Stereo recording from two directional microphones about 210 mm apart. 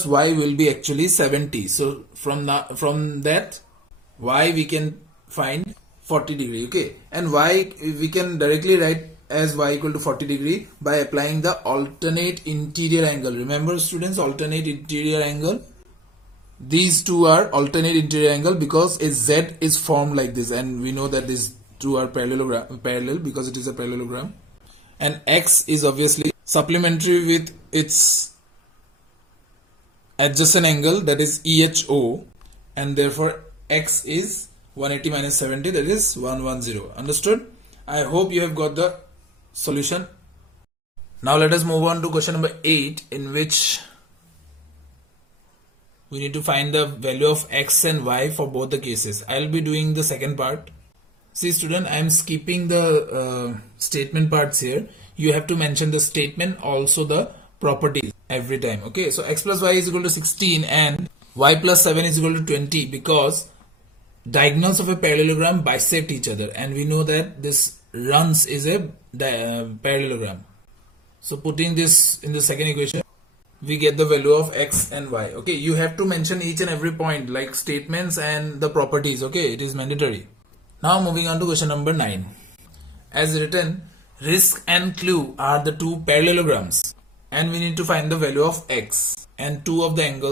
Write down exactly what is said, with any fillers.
y will be actually seventy. So from the, from that y we can find forty degree. Okay, and y we can directly write as y equal to forty degree by applying the alternate interior angle. Remember students, alternate interior angle. These two are alternate interior angle because a z is formed like this, and we know that these two are parallelogram parallel because it is a parallelogram, and x is obviously supplementary with its adjacent angle, that is E H O, and therefore x is one eighty minus seventy, that is one hundred ten. Understood? I hope you have got the solution. Now let us move on to question number eight, in which we need to find the value of x and y for both the cases. I will be doing the second part. See student, I am skipping the uh, statement parts here. You have to mention the statement, also the properties every time. Okay, so x plus y is equal to sixteen and y plus seven is equal to twenty, because diagonals of a parallelogram bisect each other, and we know that this runs is a uh, parallelogram. So putting this in the second equation, we get the value of x and y. Okay, you have to mention each and every point like statements and the properties. Okay, it is mandatory. Now moving on to question number nine. As written, risk and clue are the two parallelograms, and we need to find the value of x and two of the angles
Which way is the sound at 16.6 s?
25° right (ahead or behind).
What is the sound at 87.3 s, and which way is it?
Speech, 15° right (ahead or behind).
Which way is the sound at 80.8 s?
20° right (ahead or behind).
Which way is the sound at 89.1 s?
30° right (ahead or behind).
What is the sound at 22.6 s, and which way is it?
Speech, 20° right (ahead or behind).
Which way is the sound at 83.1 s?
20° right (ahead or behind).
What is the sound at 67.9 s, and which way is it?
Speech, 40° right (ahead or behind).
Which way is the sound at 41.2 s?
10° right (ahead or behind).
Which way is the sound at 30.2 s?
30° right (ahead or behind).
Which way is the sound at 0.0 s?
20° right (ahead or behind).